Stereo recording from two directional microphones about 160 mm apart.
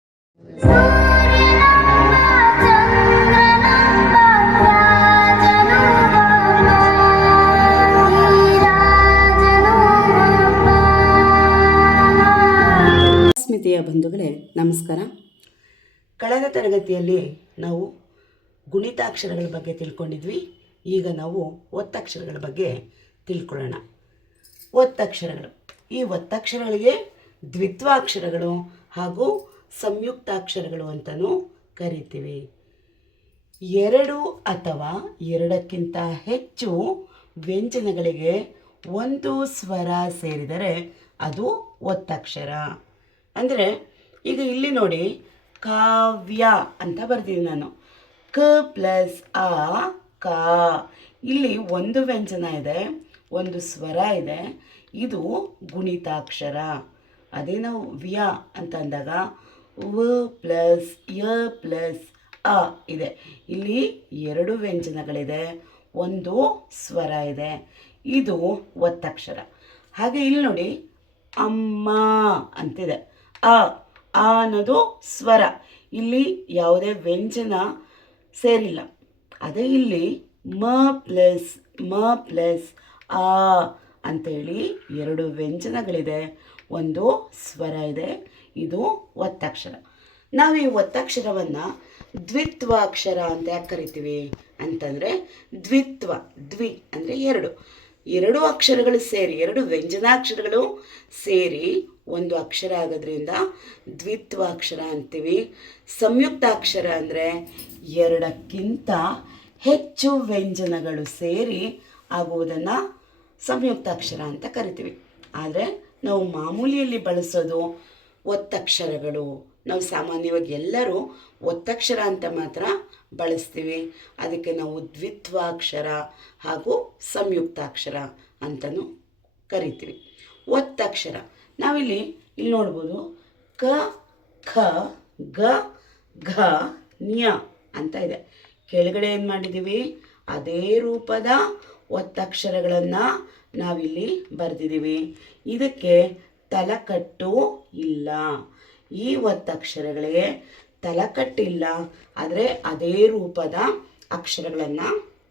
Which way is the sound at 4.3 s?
10° left (ahead or behind).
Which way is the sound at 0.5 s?
Centre (ahead or behind).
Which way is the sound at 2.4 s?
5° left (ahead or behind).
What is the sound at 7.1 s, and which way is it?
Music, 5° right (ahead or behind).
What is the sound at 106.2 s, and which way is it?
Speech, 90° right.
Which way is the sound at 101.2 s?
75° right (ahead or behind).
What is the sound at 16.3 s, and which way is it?
Speech, 30° right (ahead or behind).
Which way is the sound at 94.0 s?
75° right (ahead or behind).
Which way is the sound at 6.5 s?
10° left (ahead or behind).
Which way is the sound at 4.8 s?
10° right (ahead or behind).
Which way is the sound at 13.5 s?
90° left.